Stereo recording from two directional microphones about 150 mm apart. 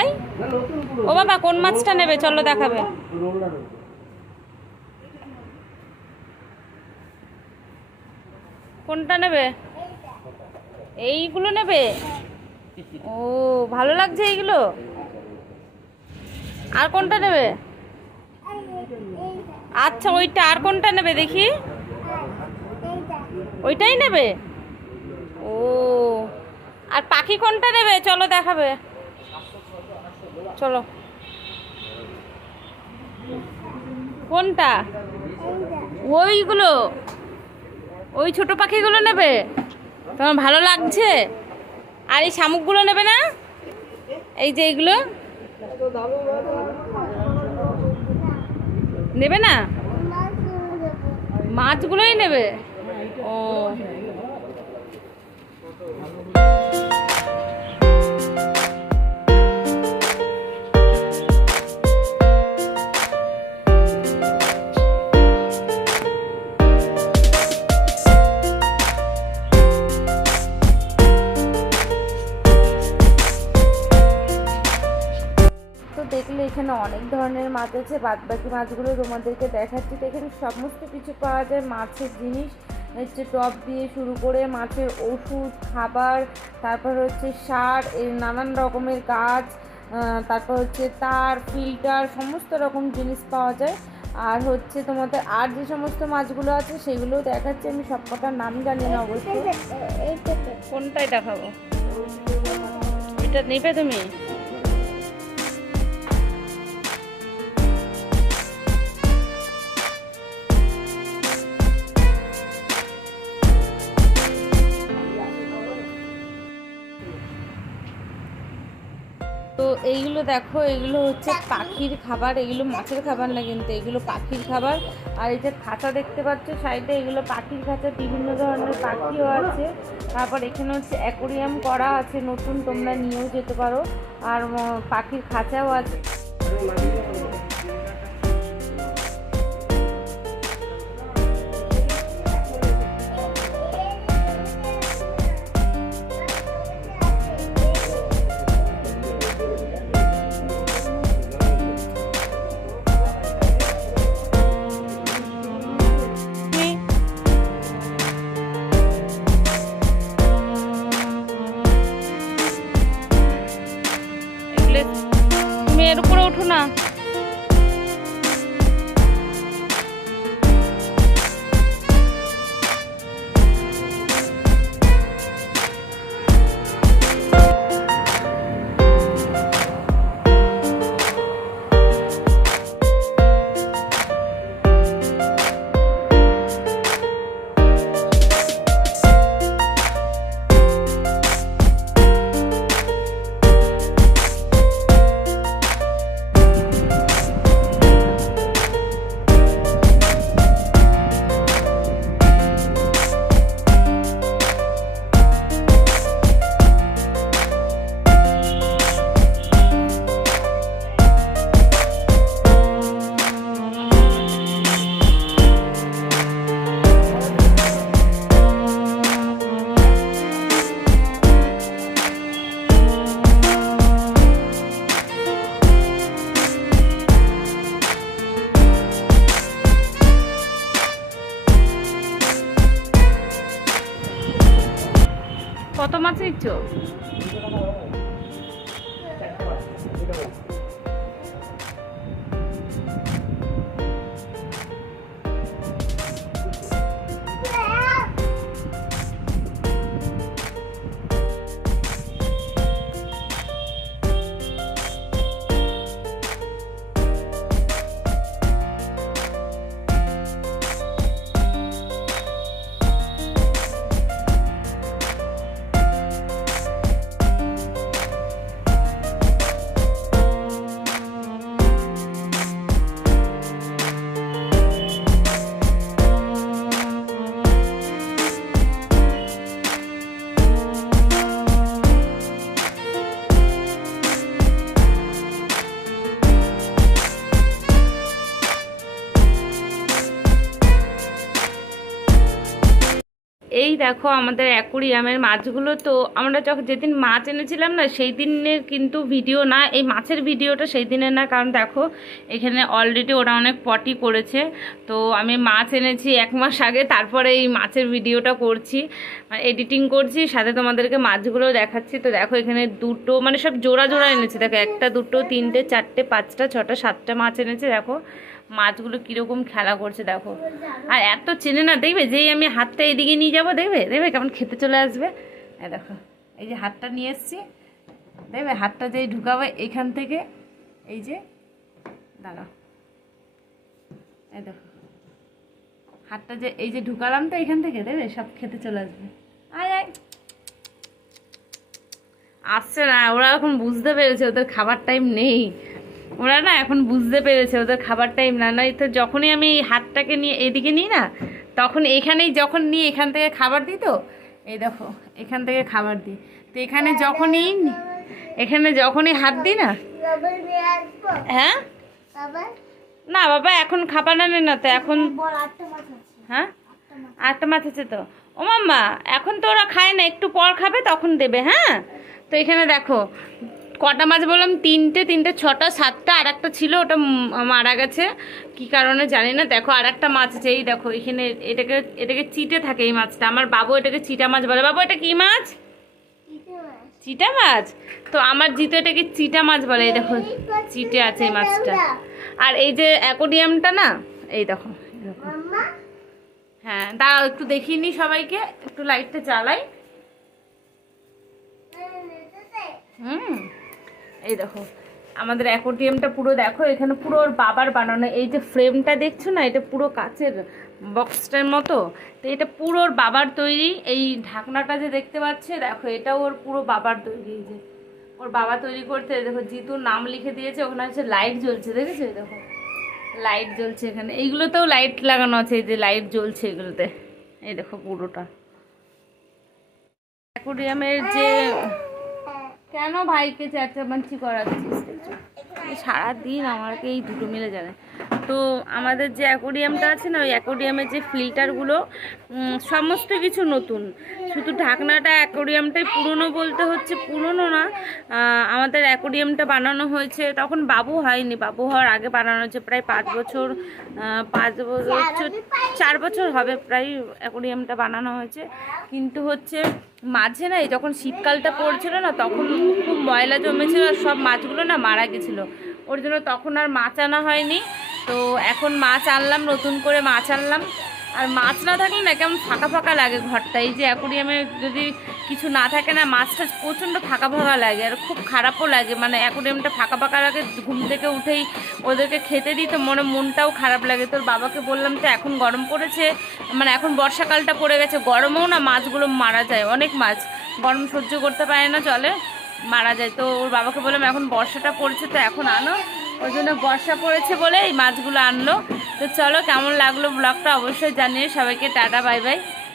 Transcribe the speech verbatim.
ও বাবা কোন মাছটা নেবে চলো দেখাবে। কোনটা নেবে? এইগুলো নেবে? ও ভালো লাগছে এইগুলো। আর কোনটা নেবে? আচ্ছা ওইটা। আর কোনটা নেবে দেখি? ওইটাই নেবে? ও আর পাখি কোনটা নেবে চলো দেখাবে। চলো কোনটা? ওইগুলো ওই ছোট পাখিগুলো নেবে? তোমার ভালো লাগছে? আর এই শামুকগুলো নেবে না? এই যে এইগুলো নেবে না? মাছগুলোই নেবে? ও দেখলে এখানে অনেক ধরনের মাছ আছে, বাদ বাকি মাছগুলো তোমাদেরকে দেখাচ্ছি। তো এখানে সমস্ত কিছু পাওয়া যায়, মাছের জিনিস হচ্ছে টপ দিয়ে শুরু করে মাছের ওষুধ, খাবার, তারপর হচ্ছে সার, নানান রকমের গাছ, তারপর হচ্ছে তার, ফিল্টার, সমস্ত রকম জিনিস পাওয়া যায়। আর হচ্ছে তোমাদের আর যে সমস্ত মাছগুলো আছে সেগুলোও দেখাচ্ছি। আমি সব কটার নাম জানি না অবশ্যই। কোনটাই দেখাবো? এটা নেবে তুমি? তো এইগুলো দেখো, এগুলো হচ্ছে পাখির খাবার। এগুলো মাছের খাবার না কিন্তু, এগুলো পাখির খাবার। আর এই যে খাঁচা দেখতে পাচ্ছ সাইডে, এগুলো পাখির খাঁচা, বিভিন্ন ধরনের পাখিও আছে। তারপর এখানে হচ্ছে অ্যাকোরিয়াম করা আছে নতুন, তোমরা নিয়েও যেতে পারো। আর পাখির খাঁচাও আছে। তুমি এর উপরে ওঠো না। কত মাছ নিচ্ছ? এই দেখো আমাদের অ্যাকুরিয়ামের মাছগুলো। তো আমরা যখন যেদিন মাছ এনেছিলাম না সেই দিনের কিন্তু ভিডিও না, এই মাছের ভিডিওটা সেই দিনের না, কারণ দেখো এখানে অলরেডি ওরা অনেক পটি করেছে। তো আমি মাছ এনেছি এক মাস আগে, তারপরে এই মাছের ভিডিওটা করছি, এডিটিং করছি, সাথে তোমাদেরকে মাছগুলো দেখাচ্ছি। তো দেখো এখানে দুটো মানে সব জোড়া জোড়া এনেছে, দেখো একটা দুটো তিনটে চারটে পাঁচটা ছটা সাতটা মাছ এনেছে। দেখো মাছগুলো কীরকম খেলা করছে দেখো, আর এত চেনে না, দেখবে যেই আমি হাতটা এদিকে নিয়ে যাবো দেখবে দেখবে কেমন খেতে চলে আসবে। এই দেখো এই যে হাতটা নিয়ে এসছি, দেখবে হাতটা যেই ঢুকাবে এখান থেকে, এই যে দাঁড়াও, এই দেখো হাতটা যে এই যে ঢুকালাম তো এখান থেকে, দেখবে সব খেতে চলে আসবে। আয় আয় আসছে না, ওরা এখন বুঝতে পেরেছে ওদের খাবার টাইম নেই, ওরা না এখন বুঝতে পেরেছে ওদের খাবার টাইম না। নয় তো যখনই আমি এই হাতটাকে নিয়ে এদিকে নিই না, তখন এখানেই যখন নিয়ে এখান থেকে খাবার দিই, তো এই দেখো এখান থেকে খাবার দিই, তো এখানে যখনই এখানে যখনই হাত দিই না, হ্যাঁ না বাবা এখন খাবার আনে না তো, এখন হ্যাঁ আটটা মাছ আছে তো, ও মাম্মা এখন তো ওরা খায় না, একটু পর খাবে তখন দেবে। হ্যাঁ তো এখানে দেখো কটা মাছ বললাম, তিনটে তিনটে ছটা সাতটা, আর একটা ছিল ওটা মারা গেছে কী কারণে জানি না। দেখো আর একটা মাছ আছে, এই দেখো এখানে এটাকে এটাকে চিটে থাকে এই মাছটা, আমার বাবু এটাকে চিটা মাছ বলে। বাবু এটা কি মাছ? চিটা মাছ। তো আমার জিতো এটাকে চিটা মাছ বলে, এই দেখো চিটে আছে এই মাছটা। আর এই যে অ্যাকোরিয়ামটা না, এই দেখো হ্যাঁ দাঁড়াও একটু দেখিয়ে নি সবাইকে, একটু লাইটটা জ্বালাই। হুম এই দেখো আমাদের অ্যাকোরিয়ামটা পুরো দেখো, এখানে পুরো ওর বাবার বানানো, এই যে ফ্রেমটা দেখছো না এটা পুরো কাচের বক্সটার মতো, তো এটা পুরো ওর বাবার তৈরি। এই ঢাকনাটা যে দেখতে পাচ্ছে দেখো এটা ওর পুরো বাবার তৈরি, এই যে ওর বাবা তৈরি করতে। দেখো জিতুর নাম লিখে দিয়েছে, ওখানে হচ্ছে লাইট জ্বলছে, দেখেছো দেখো লাইট জ্বলছে এখানে, এইগুলোতেও লাইট লাগানো আছে, এই যে লাইট জ্বলছে এগুলোতে, এই দেখো পুরোটা। অ্যাকোরিয়ামের যে কেন ভাইকে চেঁচামেচি করাচ্ছিস সারাদিন, আমাকে এই দুটো মিলে জানে। তো আমাদের যে অ্যাকোরিয়ামটা আছে না, ওই অ্যাকোরিয়ামের যে ফিল্টারগুলো সমস্ত কিছু নতুন, শুধু ঢাকনাটা অ্যাকোরিয়ামটাই পুরনো বলতে হচ্ছে পুরনো না, আমাদের অ্যাকোরিয়ামটা বানানো হয়েছে তখন বাবু হয়নি, বাবু হওয়ার আগে বানানো হয়েছে, প্রায় পাঁচ বছর পাঁচ বছর চার বছর হবে প্রায় অ্যাকোরিয়ামটা বানানো হয়েছে। কিন্তু হচ্ছে মাঝে না যখন শীতকালটা পড়ছিল না তখন খুব ময়লা জমেছিল, আর সব মাছগুলো না মারা গেছিলো, ওর জন্য তখন আর মাছ আনা হয়নি। তো এখন মাছ আনলাম, নতুন করে মাছ আনলাম। আর মাছ না থাকলে না কেমন ফাঁকা ফাঁকা লাগে ঘরটা, এই যে অ্যাকোরিয়ামে যদি কিছু না থাকে না মাছটা প্রচণ্ড ফাঁকা ফাঁকা লাগে, আর খুব খারাপও লাগে, মানে অ্যাকোরিয়ামটা ফাঁকা ফাঁকা লাগে। ঘুম থেকে উঠেই ওদেরকে খেতে দিই তো মনে মনটাও খারাপ লাগে। তোর বাবাকে বললাম তো এখন গরম পড়েছে, মানে এখন বর্ষাকালটা পড়ে গেছে, গরমেও না মাছগুলো মারা যায়, অনেক মাছ গরম সহ্য করতে পারে না, চলে মারা যায়। তো ওর বাবাকে বললাম এখন বর্ষাটা পড়েছে তো এখন আনো, ওই জন্য বর্ষা পড়েছে বলে এই মাছগুলো আনলো। তো চলো কেমন লাগলো ব্লগটা অবশ্যই জানিয়ে, সবাইকে টাটা বাই বাই।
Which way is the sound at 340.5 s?
30° left (ahead or behind).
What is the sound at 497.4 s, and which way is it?
A man's voice, 5° left (ahead or behind).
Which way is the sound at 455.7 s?
Centre (ahead or behind).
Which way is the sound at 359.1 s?
20° left (ahead or behind).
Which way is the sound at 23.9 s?
5° left (ahead or behind).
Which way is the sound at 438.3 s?
10° left (ahead or behind).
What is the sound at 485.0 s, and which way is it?
A man's voice, centre (ahead or behind).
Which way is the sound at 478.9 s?
5° left (ahead or behind).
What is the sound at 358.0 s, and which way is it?
A woman's voice, 10° left (ahead or behind).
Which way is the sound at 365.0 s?
10° right (ahead or behind).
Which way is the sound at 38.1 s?
5° left (ahead or behind).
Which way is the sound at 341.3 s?
30° left (ahead or behind).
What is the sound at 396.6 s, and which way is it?
A woman's voice, 5° left (ahead or behind).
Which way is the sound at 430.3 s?
5° left (ahead or behind).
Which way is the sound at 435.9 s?
Centre (ahead or behind).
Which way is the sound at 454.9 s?
15° left (ahead or behind).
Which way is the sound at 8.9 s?
5° left (ahead or behind).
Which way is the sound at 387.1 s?
10° left (ahead or behind).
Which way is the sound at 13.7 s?
5° left (ahead or behind).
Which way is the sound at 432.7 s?
15° left (ahead or behind).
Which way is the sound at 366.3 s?
10° left (ahead or behind).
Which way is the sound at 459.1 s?
10° left (ahead or behind).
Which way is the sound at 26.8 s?
5° left (ahead or behind).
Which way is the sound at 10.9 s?
Centre (ahead or behind).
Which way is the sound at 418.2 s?
Centre (ahead or behind).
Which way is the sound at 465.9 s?
15° left (ahead or behind).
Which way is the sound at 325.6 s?
5° left (ahead or behind).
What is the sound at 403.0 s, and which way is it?
A woman's voice, 5° right (ahead or behind).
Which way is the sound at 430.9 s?
5° left (ahead or behind).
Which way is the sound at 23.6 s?
5° left (ahead or behind).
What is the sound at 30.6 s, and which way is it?
A woman's voice, centre (ahead or behind).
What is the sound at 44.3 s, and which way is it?
A woman's voice, 15° left (ahead or behind).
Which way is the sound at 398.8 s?
5° left (ahead or behind).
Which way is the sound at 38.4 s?
5° right (ahead or behind).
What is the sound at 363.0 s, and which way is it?
A woman's voice, 5° left (ahead or behind).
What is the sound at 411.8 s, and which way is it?
A woman's voice, 15° left (ahead or behind).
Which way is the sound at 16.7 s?
Centre (ahead or behind).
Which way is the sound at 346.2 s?
10° left (ahead or behind).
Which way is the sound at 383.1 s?
10° left (ahead or behind).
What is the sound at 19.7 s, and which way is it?
A woman's voice, centre (ahead or behind).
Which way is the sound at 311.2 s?
10° left (ahead or behind).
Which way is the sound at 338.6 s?
Centre (ahead or behind).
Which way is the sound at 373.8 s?
5° left (ahead or behind).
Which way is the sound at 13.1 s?
25° right (ahead or behind).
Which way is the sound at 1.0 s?
Centre (ahead or behind).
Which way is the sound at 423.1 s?
5° left (ahead or behind).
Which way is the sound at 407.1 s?
15° left (ahead or behind).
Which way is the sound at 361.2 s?
5° right (ahead or behind).